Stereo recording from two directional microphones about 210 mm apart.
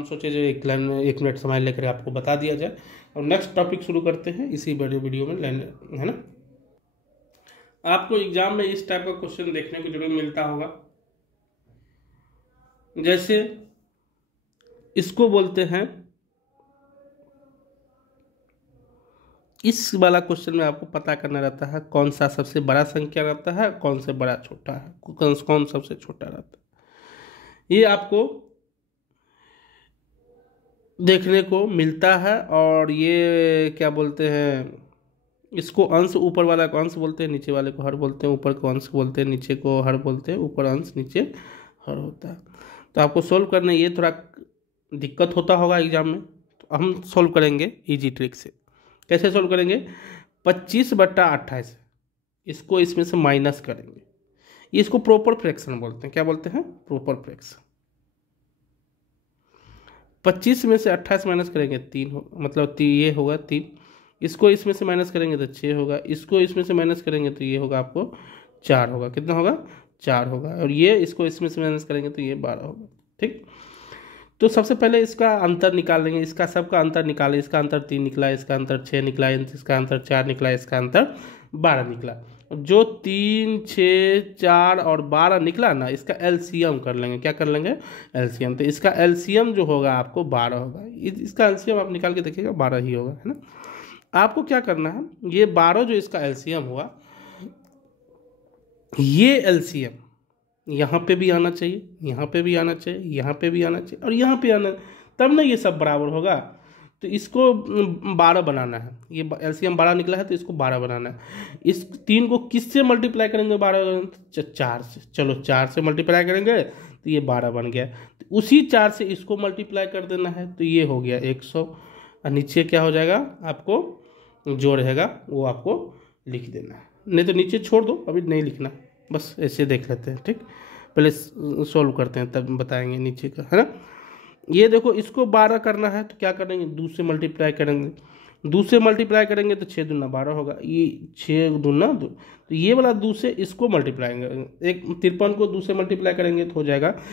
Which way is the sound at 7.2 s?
35° left (ahead or behind).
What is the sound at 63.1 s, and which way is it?
Speech, 45° left (ahead or behind).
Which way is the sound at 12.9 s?
45° left (ahead or behind).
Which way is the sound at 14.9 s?
40° left (ahead or behind).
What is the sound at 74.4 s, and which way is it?
Speech, 40° left (ahead or behind).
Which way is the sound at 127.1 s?
40° left (ahead or behind).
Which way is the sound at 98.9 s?
45° left (ahead or behind).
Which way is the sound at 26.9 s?
40° left (ahead or behind).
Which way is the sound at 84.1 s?
45° left (ahead or behind).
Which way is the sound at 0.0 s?
30° left (ahead or behind).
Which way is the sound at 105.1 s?
35° left (ahead or behind).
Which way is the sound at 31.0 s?
45° left (ahead or behind).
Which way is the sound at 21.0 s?
50° left (ahead or behind).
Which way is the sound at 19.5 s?
45° left (ahead or behind).